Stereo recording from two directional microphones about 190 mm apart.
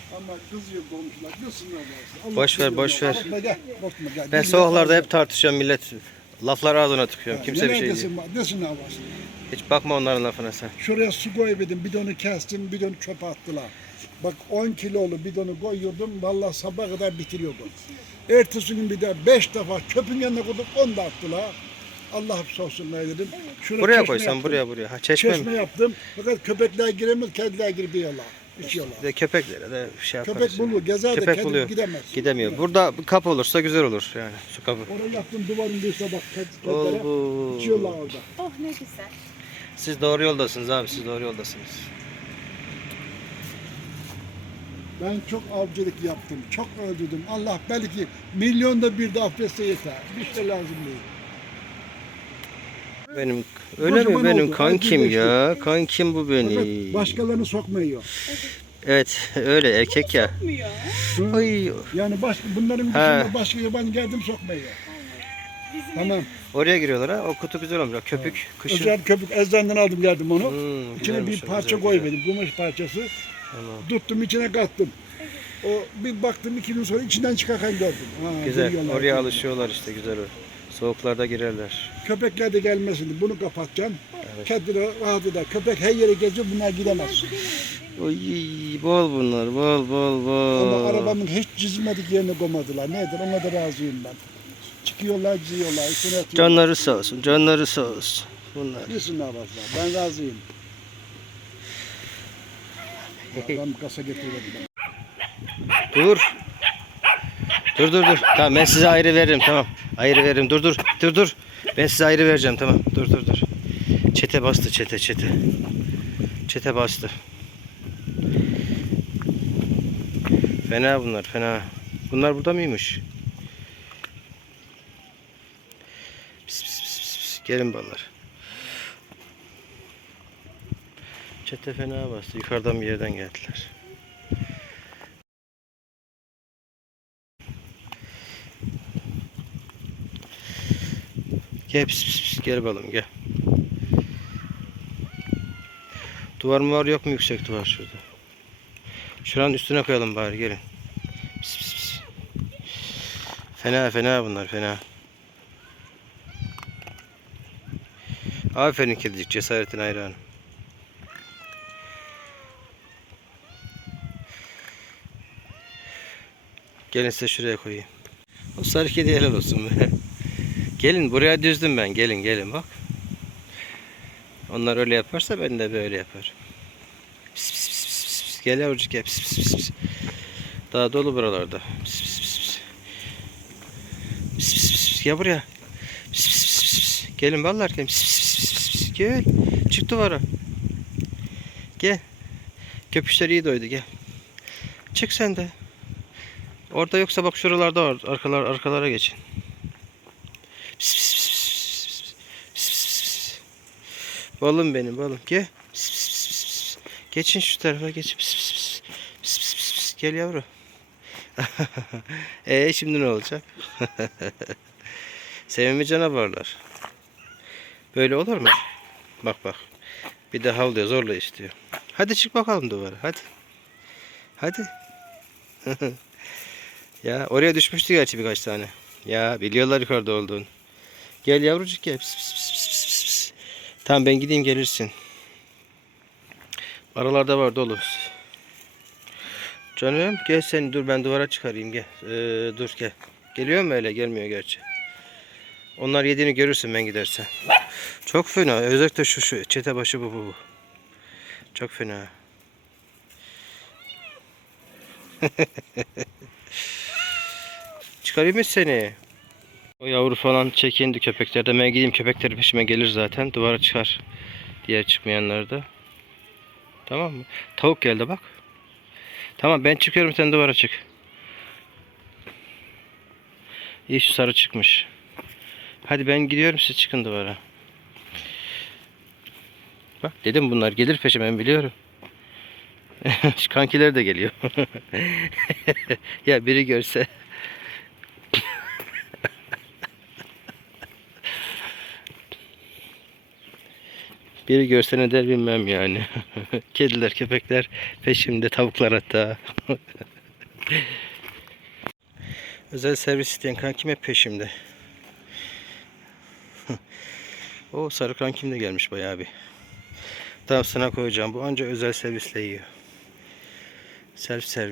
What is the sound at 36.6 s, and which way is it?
Speech, 15° right (ahead or behind).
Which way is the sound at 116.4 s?
15° left (ahead or behind).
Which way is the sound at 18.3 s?
65° left (ahead or behind).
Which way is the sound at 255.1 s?
5° left (ahead or behind).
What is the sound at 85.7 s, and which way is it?
Speech, 55° left (ahead or behind).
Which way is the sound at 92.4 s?
25° left (ahead or behind).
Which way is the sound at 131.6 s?
5° left (ahead or behind).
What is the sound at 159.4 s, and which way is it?
Speech, 5° right (ahead or behind).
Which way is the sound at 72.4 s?
60° left (ahead or behind).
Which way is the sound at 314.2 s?
20° left (ahead or behind).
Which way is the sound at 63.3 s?
65° left (ahead or behind).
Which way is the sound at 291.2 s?
25° left (ahead or behind).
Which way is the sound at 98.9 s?
20° left (ahead or behind).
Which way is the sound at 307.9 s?
10° left (ahead or behind).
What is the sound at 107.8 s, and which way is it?
Speech, 30° left (ahead or behind).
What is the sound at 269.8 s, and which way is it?
Speech, 15° left (ahead or behind).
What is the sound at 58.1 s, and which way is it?
Speech, 10° left (ahead or behind).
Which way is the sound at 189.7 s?
15° left (ahead or behind).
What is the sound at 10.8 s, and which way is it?
Speech, 65° left (ahead or behind).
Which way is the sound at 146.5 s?
15° left (ahead or behind).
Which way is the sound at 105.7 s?
50° left (ahead or behind).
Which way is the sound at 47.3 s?
65° left (ahead or behind).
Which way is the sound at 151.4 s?
20° left (ahead or behind).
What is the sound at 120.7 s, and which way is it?
Speech, 10° left (ahead or behind).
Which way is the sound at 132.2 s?
25° left (ahead or behind).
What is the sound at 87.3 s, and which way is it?
Speech, 15° left (ahead or behind).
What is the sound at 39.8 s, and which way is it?
Speech, 5° left (ahead or behind).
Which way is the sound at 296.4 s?
25° left (ahead or behind).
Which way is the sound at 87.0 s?
35° left (ahead or behind).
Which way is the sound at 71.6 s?
50° left (ahead or behind).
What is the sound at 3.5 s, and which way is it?
Speech, 30° left (ahead or behind).